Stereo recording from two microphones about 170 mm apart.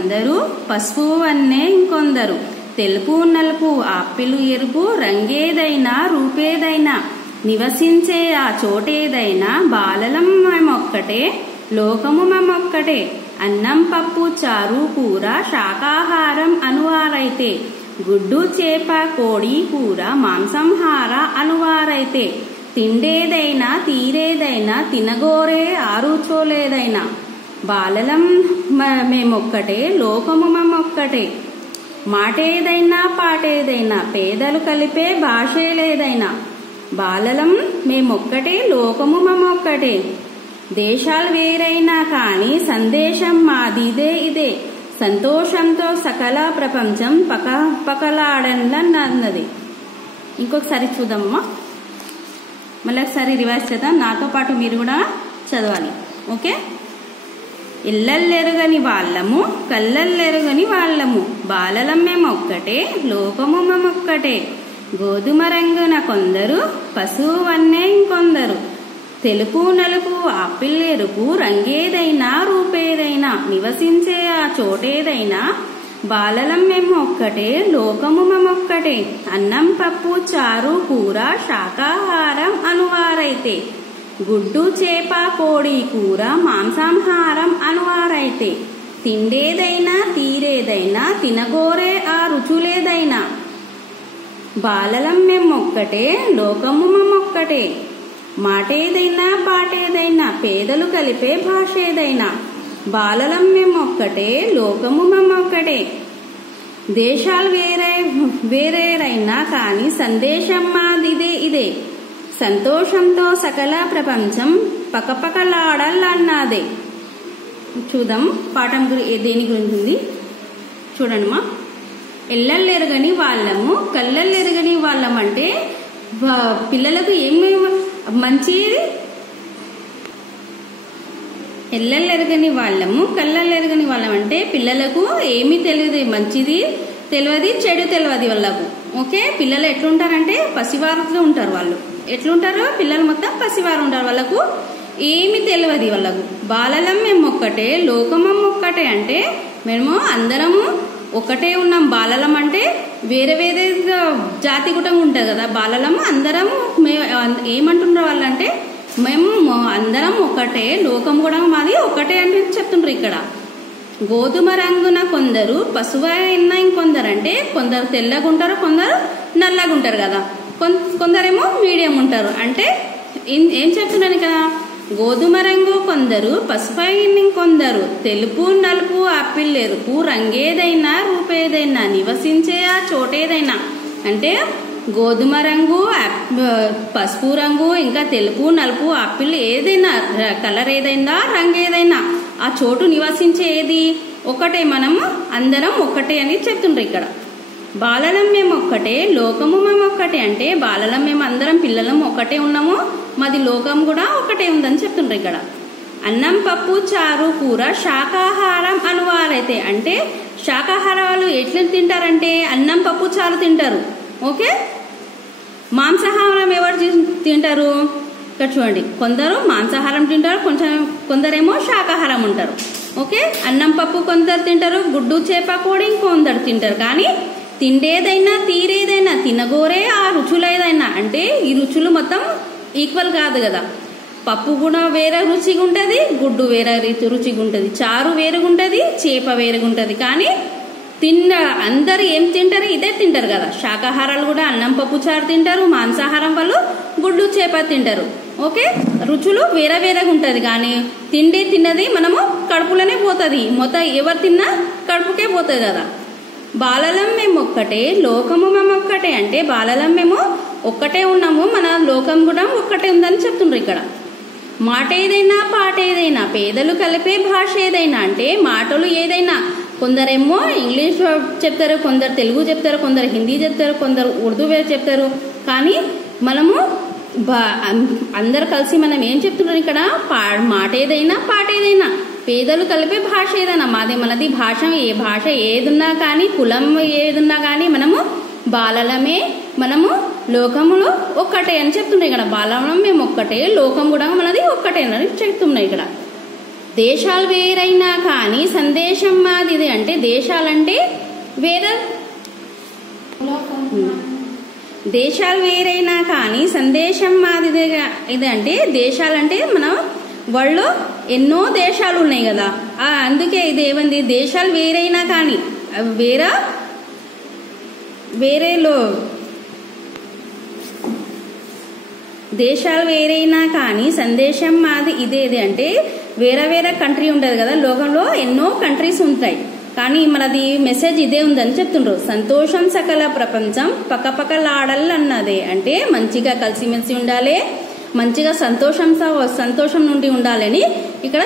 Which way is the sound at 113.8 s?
15° right (ahead or behind).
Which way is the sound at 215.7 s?
5° right (ahead or behind).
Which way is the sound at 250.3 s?
5° right (ahead or behind).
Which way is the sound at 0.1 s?
5° right (ahead or behind).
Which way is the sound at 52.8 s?
10° right (ahead or behind).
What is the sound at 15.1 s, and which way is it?
A woman's voice, 10° right (ahead or behind).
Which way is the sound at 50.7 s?
10° right (ahead or behind).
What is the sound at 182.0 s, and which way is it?
A woman's voice, 5° right (ahead or behind).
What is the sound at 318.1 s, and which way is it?
A woman's voice, 5° right (ahead or behind).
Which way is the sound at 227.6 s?
5° right (ahead or behind).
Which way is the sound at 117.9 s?
15° right (ahead or behind).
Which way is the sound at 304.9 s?
5° right (ahead or behind).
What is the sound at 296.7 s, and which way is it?
A woman's voice, 5° right (ahead or behind).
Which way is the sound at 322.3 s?
5° right (ahead or behind).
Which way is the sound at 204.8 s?
5° right (ahead or behind).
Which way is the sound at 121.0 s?
15° right (ahead or behind).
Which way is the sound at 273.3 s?
5° right (ahead or behind).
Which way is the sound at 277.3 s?
5° right (ahead or behind).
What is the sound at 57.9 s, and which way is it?
A woman's voice, 10° right (ahead or behind).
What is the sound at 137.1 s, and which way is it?
A woman's voice, 10° right (ahead or behind).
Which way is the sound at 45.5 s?
10° right (ahead or behind).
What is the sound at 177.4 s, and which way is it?
A woman's voice, 5° right (ahead or behind).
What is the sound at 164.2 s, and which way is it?
A woman's voice, 5° right (ahead or behind).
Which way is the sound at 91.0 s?
15° right (ahead or behind).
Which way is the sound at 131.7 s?
10° right (ahead or behind).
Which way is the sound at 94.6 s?
15° right (ahead or behind).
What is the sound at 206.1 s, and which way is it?
A woman's voice, 5° right (ahead or behind).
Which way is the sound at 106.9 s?
10° right (ahead or behind).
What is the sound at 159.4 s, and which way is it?
A woman's voice, 10° right (ahead or behind).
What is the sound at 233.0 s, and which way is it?
A woman's voice, 5° right (ahead or behind).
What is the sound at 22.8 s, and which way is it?
A woman's voice, 15° right (ahead or behind).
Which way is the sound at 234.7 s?
5° right (ahead or behind).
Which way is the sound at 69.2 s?
10° right (ahead or behind).